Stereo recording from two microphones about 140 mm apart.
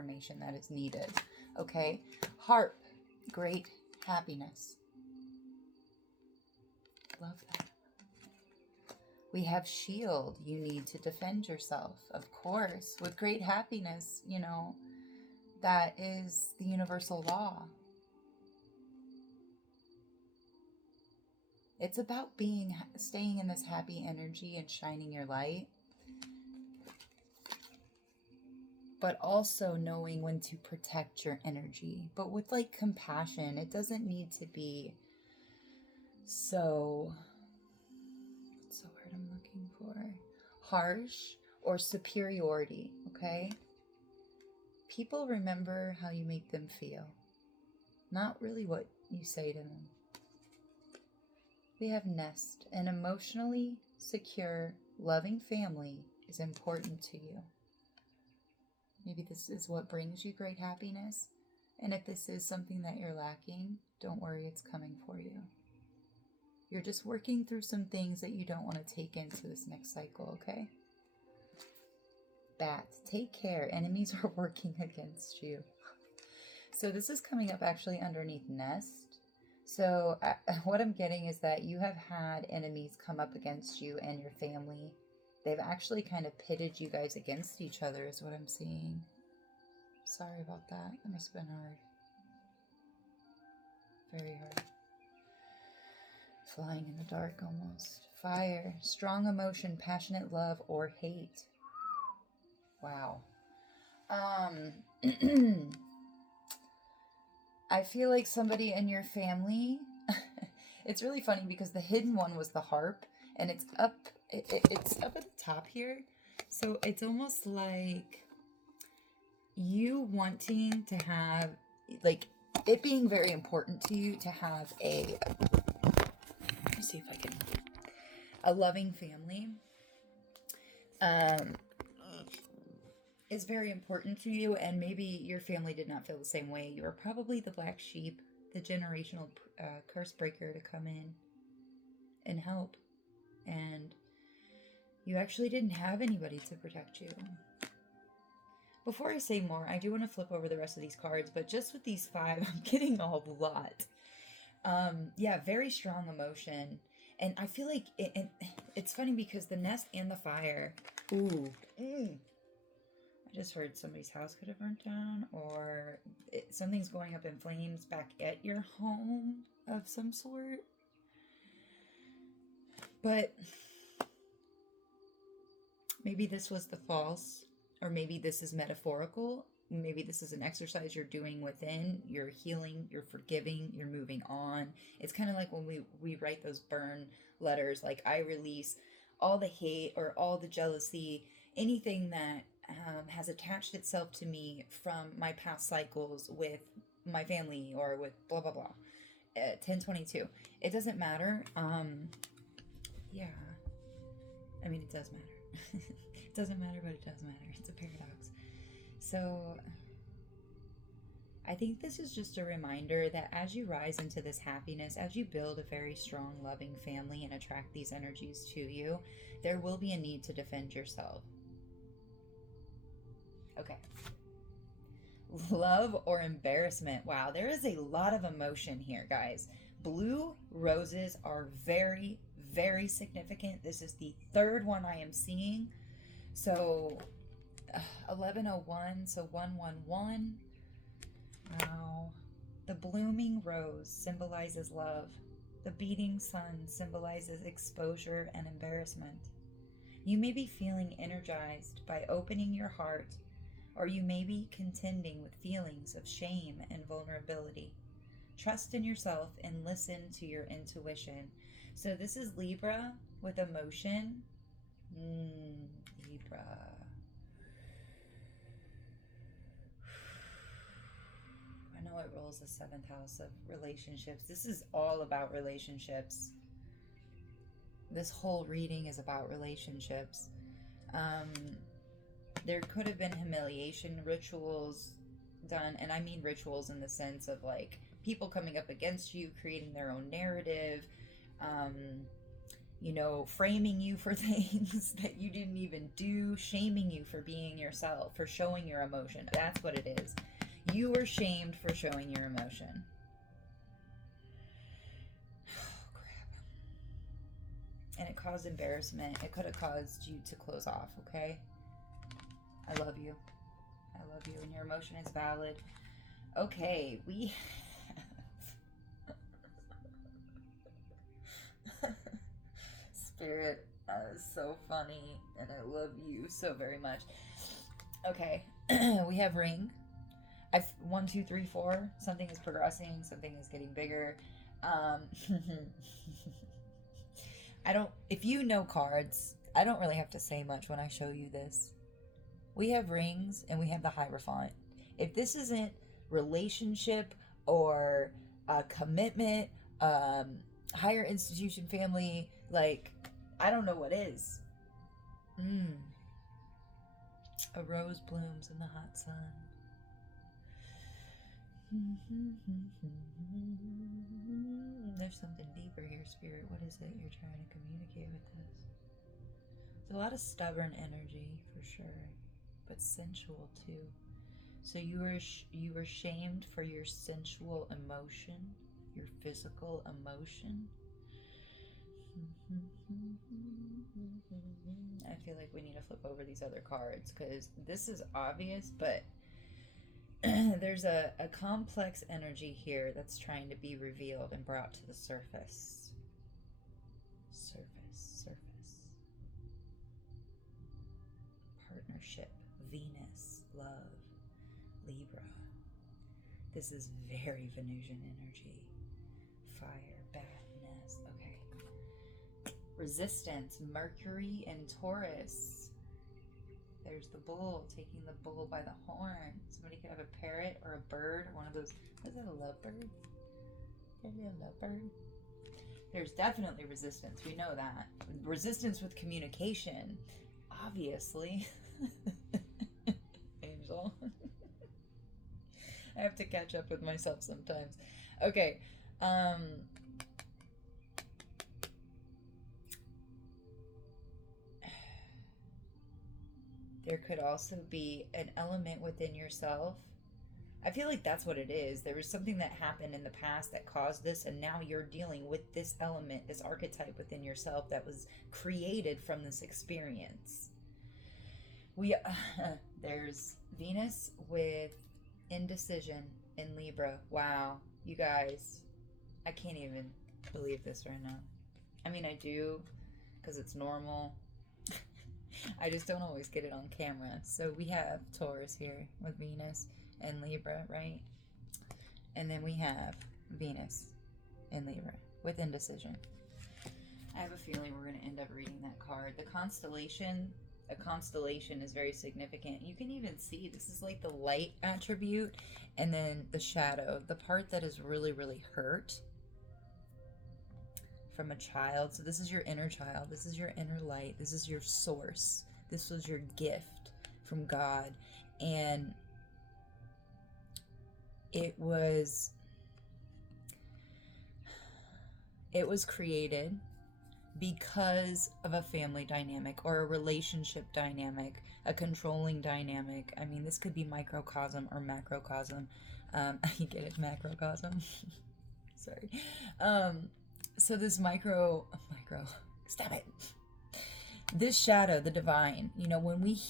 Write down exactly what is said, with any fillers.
information that is needed. Okay, Harp, great happiness. Love that. We have Shield. You need to defend yourself, of course, with great happiness. You know, that is the universal law. It's about being, staying in this happy energy and shining your light. But also knowing when to protect your energy. But with like compassion, it doesn't need to be so, what's the word I'm looking for? Harsh or superiority, okay? People remember how you make them feel, not really what you say to them. We have Nest. An emotionally secure, loving family is important to you. Maybe this is what brings you great happiness. And if this is something that you're lacking, don't worry, it's coming for you. You're just working through some things that you don't want to take into this next cycle, okay? Bat, take care. Enemies are working against you. So this is coming up actually underneath Nest. So uh, what I'm getting is that you have had enemies come up against you and your family. They've actually kind of pitted you guys against each other is what I'm seeing. Sorry about that. That must have been hard. Very hard. Flying in the dark almost. Fire. Strong emotion, passionate love, or hate. Wow. Um... I feel like somebody in your family, it's really funny because the hidden one was the Harp, and it's up, it, it, it's up at the top here. So it's almost like you wanting to have, like, it being very important to you to have a, let me see if I can, a loving family, um, is very important to you, and maybe your family did not feel the same way. You were probably the black sheep, the generational uh, curse breaker to come in and help, and you actually didn't have anybody to protect you. Before I say more, I do want to flip over the rest of these cards, but just with these five, I'm getting a lot. Um, yeah, very strong emotion, and I feel like it, it, it's funny because the Nest and the Fire, ooh, mm. I just heard somebody's house could have burnt down, or it, something's going up in flames back at your home of some sort. But maybe this was the false, or maybe this is metaphorical. Maybe this is an exercise you're doing within. You're healing, you're forgiving, you're moving on. It's kind of like when we, we write those burn letters, like I release all the hate or all the jealousy, anything that Um, has attached itself to me from my past cycles with my family or with blah, blah, blah. Uh, ten twenty-two. It doesn't matter. Um, yeah. I mean, it does matter. It doesn't matter, but it does matter. It's a paradox. So I think this is just a reminder that as you rise into this happiness, as you build a very strong, loving family and attract these energies to you, there will be a need to defend yourself. Okay. Love or embarrassment. Wow, there is a lot of emotion here, guys. Blue roses are very, very significant. This is the third one I am seeing. So, uh, eleven oh one, so one one one. Wow. The blooming rose symbolizes love. The beating sun symbolizes exposure and embarrassment. You may be feeling energized by opening your heart, or you may be contending with feelings of shame and vulnerability. Trust in yourself and listen to your intuition. So this is Libra with emotion. Mm, Libra. I know it rolls the seventh house of relationships. This is all about relationships. This whole reading is about relationships. Um... there could have been humiliation rituals done, and I mean rituals in the sense of like people coming up against you, creating their own narrative, um, you know, framing you for things that you didn't even do, shaming you for being yourself, for showing your emotion. That's what it is. You were shamed for showing your emotion. Oh, crap. And it caused embarrassment. It could have caused you to close off, okay? I love you. I love you, and your emotion is valid. Okay, we have... Spirit, that is so funny, and I love you so very much. Okay, we have ring. I've one, two, three, four. Something is progressing. Something is getting bigger. Um, I don't. If you know cards, I don't really have to say much when I show you this. We have rings, and we have the Hierophant. If this isn't relationship or a commitment, um, higher institution, family, like, I don't know what is. Mm. A rose blooms in the hot sun. There's something deeper here, Spirit. What is it you're trying to communicate with this? There's a lot of stubborn energy, for sure, but sensual too. So you were sh- you were shamed for your sensual emotion, your physical emotion. I feel like we need to flip over these other cards because this is obvious, but there's a, a complex energy here that's trying to be revealed and brought to the surface. Surface, surface. Partnership, Venus, love, Libra. This is very Venusian energy. Fire, bat, nest. Okay. Resistance, Mercury and Taurus. There's the bull, taking the bull by the horn. Somebody could have a parrot or a bird, or one of those. Is that a lovebird? Is it a lovebird? There's definitely resistance. We know that. Resistance with communication, obviously. Angel. I have to catch up with myself sometimes. Okay. Um... There could also be an element within yourself. I feel like that's what it is. There was something that happened in the past that caused this, and now you're dealing with this element, this archetype within yourself that was created from this experience. We uh, there's Venus with indecision in Libra. Wow, you guys, I can't even believe this right now. I mean, I do, because it's normal. I just don't always get it on camera. So we have Taurus here with Venus and Libra, right? And then we have Venus in Libra with indecision. I have a feeling we're going to end up reading that card. The constellation, a constellation is very significant. You can even see this is like the light attribute and then the shadow, the part that is really, really hurt from a child. So this is your inner child. This is your inner light. This is your source. This was your gift from God. And it was, it was created because of a family dynamic or a relationship dynamic, a controlling dynamic. I mean, this could be microcosm or macrocosm. Um, you get it, macrocosm. Sorry. Um, So this micro, micro, stop it. This shadow, the divine, you know, when we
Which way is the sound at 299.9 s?
Centre (ahead or behind).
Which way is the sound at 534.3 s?
40° left (ahead or behind).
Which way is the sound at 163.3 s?
45° left (ahead or behind).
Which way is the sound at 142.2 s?
55° left (ahead or behind).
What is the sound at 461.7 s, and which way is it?
A woman's voice, 45° left (ahead or behind).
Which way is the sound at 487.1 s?
50° left (ahead or behind).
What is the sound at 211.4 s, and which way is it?
Speech, 55° left (ahead or behind).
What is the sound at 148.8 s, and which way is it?
A woman's voice, 55° left (ahead or behind).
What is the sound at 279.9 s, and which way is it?
Music, 50° left (ahead or behind).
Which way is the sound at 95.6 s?
25° left (ahead or behind).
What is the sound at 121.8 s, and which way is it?
Speech, 40° left (ahead or behind).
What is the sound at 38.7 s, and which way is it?
Music, 35° left (ahead or behind).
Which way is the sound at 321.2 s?
45° left (ahead or behind).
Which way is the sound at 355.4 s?
50° left (ahead or behind).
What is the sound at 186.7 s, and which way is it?
Speech, 60° left (ahead or behind).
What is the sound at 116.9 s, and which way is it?
Speech, 60° left (ahead or behind).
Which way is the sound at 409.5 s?
50° left (ahead or behind).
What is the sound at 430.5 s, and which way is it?
Music, 50° left (ahead or behind).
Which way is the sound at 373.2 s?
45° left (ahead or behind).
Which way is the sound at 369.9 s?
50° left (ahead or behind).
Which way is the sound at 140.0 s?
55° left (ahead or behind).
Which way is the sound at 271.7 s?
55° left (ahead or behind).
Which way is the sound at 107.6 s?
35° left (ahead or behind).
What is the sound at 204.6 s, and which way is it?
Speech, 55° left (ahead or behind).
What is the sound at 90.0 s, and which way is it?
Speech, 35° left (ahead or behind).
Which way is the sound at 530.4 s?
45° left (ahead or behind).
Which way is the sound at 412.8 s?
45° left (ahead or behind).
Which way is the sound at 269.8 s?
55° left (ahead or behind).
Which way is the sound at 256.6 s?
50° left (ahead or behind).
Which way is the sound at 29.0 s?
40° left (ahead or behind).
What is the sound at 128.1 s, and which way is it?
Speech, 70° left (ahead or behind).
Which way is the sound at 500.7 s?
45° left (ahead or behind).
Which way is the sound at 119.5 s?
55° left (ahead or behind).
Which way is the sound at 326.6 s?
50° left (ahead or behind).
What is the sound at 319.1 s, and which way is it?
Music, 45° left (ahead or behind).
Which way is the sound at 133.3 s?
55° left (ahead or behind).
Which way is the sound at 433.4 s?
55° left (ahead or behind).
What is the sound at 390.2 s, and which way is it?
Speech, 55° left (ahead or behind).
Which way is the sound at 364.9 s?
50° left (ahead or behind).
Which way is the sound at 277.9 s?
50° left (ahead or behind).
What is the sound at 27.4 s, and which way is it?
Scissors, 30° right (ahead or behind).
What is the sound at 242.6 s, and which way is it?
A woman's voice, 45° left (ahead or behind).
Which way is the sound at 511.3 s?
45° left (ahead or behind).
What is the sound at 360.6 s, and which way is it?
Music, 50° left (ahead or behind).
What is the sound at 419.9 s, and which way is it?
A woman's voice, 50° left (ahead or behind).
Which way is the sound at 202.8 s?
55° left (ahead or behind).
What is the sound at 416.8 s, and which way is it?
A woman's voice, 50° left (ahead or behind).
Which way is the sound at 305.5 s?
50° left (ahead or behind).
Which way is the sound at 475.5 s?
50° left (ahead or behind).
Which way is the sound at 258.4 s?
50° left (ahead or behind).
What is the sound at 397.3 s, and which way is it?
Music, 55° left (ahead or behind).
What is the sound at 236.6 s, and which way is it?
Speech, 60° left (ahead or behind).